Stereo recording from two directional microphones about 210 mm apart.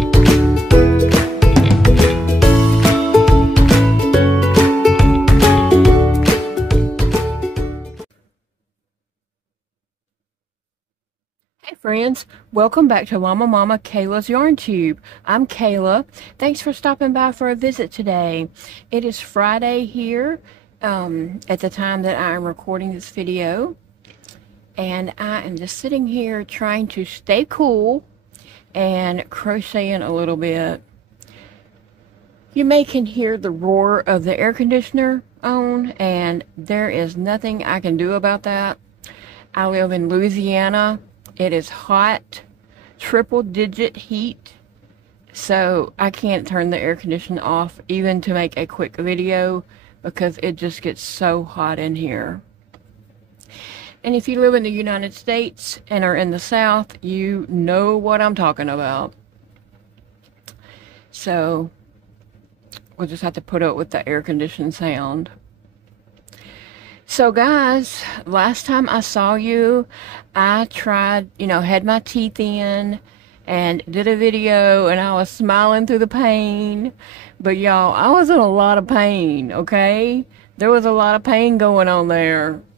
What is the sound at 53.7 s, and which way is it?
Speech, 45° right (ahead or behind).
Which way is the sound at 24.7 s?
40° right (ahead or behind).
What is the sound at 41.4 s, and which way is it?
Speech, 45° right (ahead or behind).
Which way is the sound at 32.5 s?
30° right (ahead or behind).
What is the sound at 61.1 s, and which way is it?
Speech, 45° right (ahead or behind).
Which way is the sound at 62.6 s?
40° right (ahead or behind).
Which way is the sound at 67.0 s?
45° right (ahead or behind).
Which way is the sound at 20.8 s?
40° right (ahead or behind).